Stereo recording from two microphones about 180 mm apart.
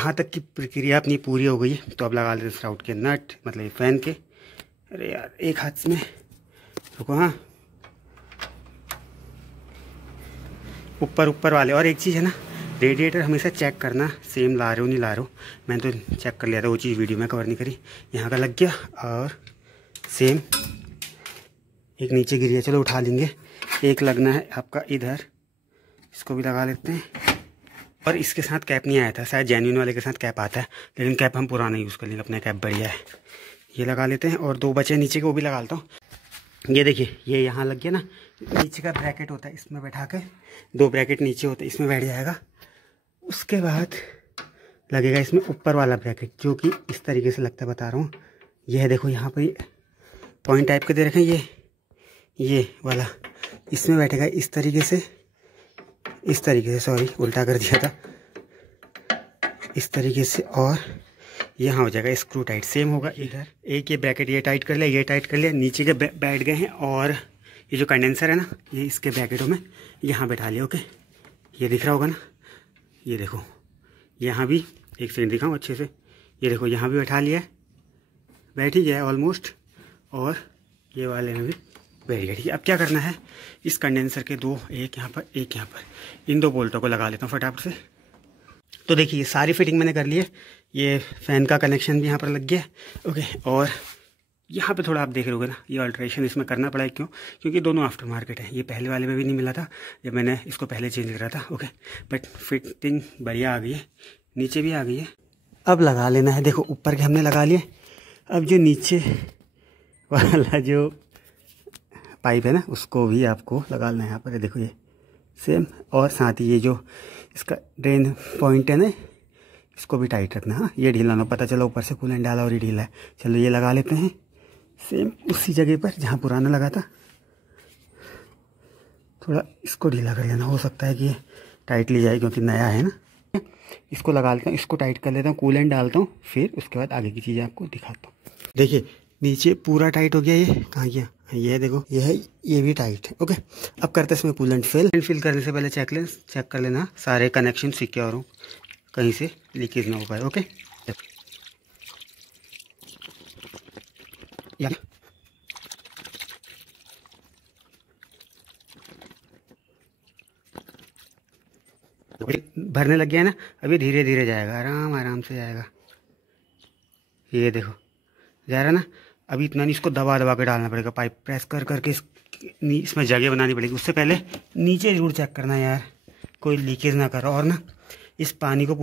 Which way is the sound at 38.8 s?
10° right (ahead or behind).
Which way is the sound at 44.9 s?
5° left (ahead or behind).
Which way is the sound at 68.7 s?
20° right (ahead or behind).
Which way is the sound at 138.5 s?
35° right (ahead or behind).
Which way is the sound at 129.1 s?
10° right (ahead or behind).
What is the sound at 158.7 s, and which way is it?
Liquid, 40° left (ahead or behind).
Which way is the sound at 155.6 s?
35° left (ahead or behind).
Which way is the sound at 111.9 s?
15° right (ahead or behind).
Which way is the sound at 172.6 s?
15° left (ahead or behind).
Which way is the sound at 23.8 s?
10° right (ahead or behind).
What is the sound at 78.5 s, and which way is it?
Speech, 15° right (ahead or behind).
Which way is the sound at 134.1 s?
10° right (ahead or behind).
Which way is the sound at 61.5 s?
5° right (ahead or behind).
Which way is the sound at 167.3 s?
10° right (ahead or behind).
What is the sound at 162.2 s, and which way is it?
Speech, 5° right (ahead or behind).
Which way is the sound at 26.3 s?
5° right (ahead or behind).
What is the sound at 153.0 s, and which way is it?
Liquid, 40° left (ahead or behind).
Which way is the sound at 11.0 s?
5° right (ahead or behind).